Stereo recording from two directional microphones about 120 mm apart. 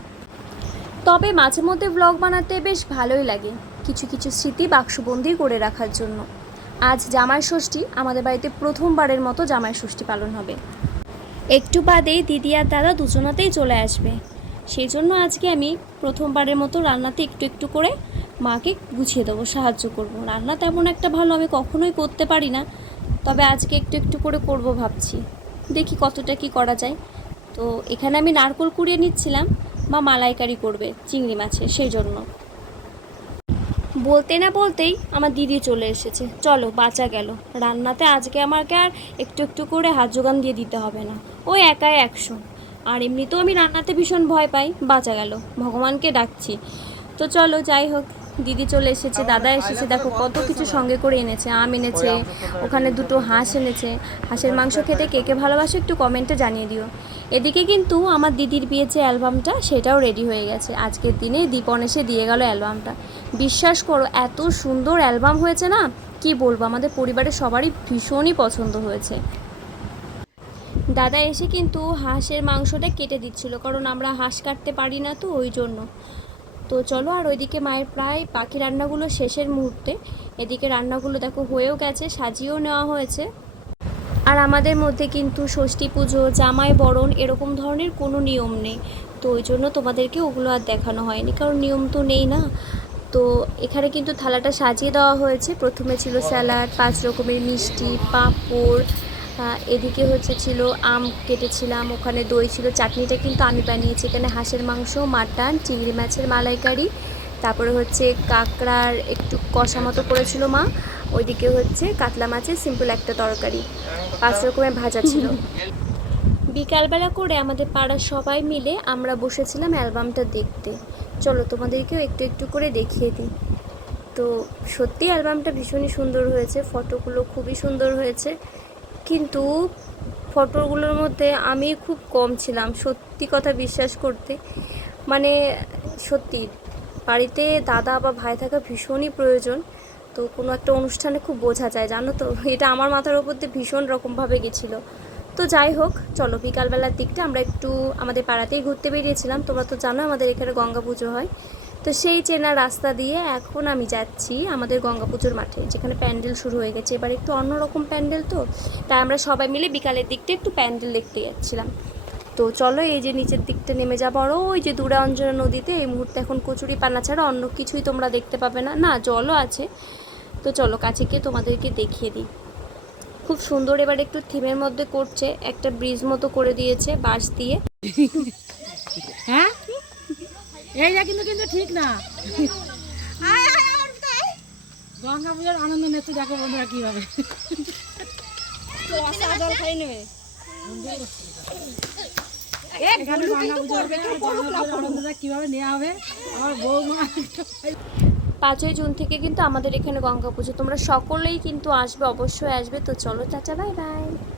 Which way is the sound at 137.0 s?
30° right (ahead or behind).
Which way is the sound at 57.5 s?
50° right (ahead or behind).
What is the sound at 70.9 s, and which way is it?
Speech, 35° right (ahead or behind).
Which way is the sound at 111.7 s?
20° right (ahead or behind).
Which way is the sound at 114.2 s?
20° right (ahead or behind).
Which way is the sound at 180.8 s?
90° right.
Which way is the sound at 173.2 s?
30° right (ahead or behind).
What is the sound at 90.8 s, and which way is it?
A woman's voice, 45° right (ahead or behind).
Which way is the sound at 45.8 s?
40° right (ahead or behind).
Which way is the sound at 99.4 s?
30° right (ahead or behind).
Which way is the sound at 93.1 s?
30° right (ahead or behind).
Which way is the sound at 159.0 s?
30° right (ahead or behind).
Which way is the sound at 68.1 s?
35° right (ahead or behind).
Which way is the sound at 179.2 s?
70° right (ahead or behind).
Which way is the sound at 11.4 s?
80° right.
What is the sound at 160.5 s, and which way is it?
A woman's voice, 40° right (ahead or behind).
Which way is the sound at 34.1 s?
90° right.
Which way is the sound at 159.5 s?
75° right (ahead or behind).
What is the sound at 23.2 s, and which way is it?
A woman's voice, 45° right (ahead or behind).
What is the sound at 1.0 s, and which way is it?
A woman's voice, 45° right (ahead or behind).